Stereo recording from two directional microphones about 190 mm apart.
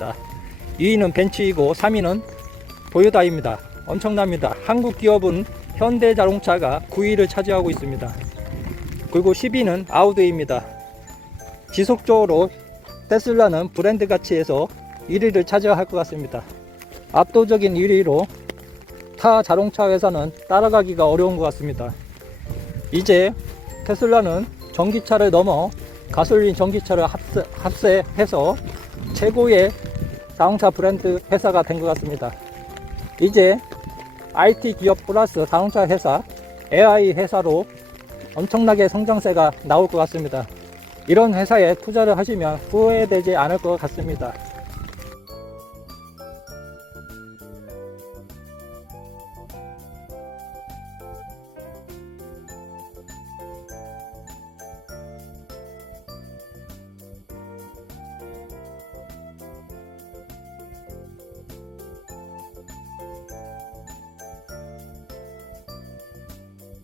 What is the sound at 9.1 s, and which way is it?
Speech, centre (ahead or behind).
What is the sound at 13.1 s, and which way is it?
Speech, 20° right (ahead or behind).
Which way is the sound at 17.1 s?
5° right (ahead or behind).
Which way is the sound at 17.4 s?
25° right (ahead or behind).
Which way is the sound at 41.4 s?
10° right (ahead or behind).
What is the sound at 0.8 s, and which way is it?
Speech, centre (ahead or behind).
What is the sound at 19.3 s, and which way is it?
Speech, 25° right (ahead or behind).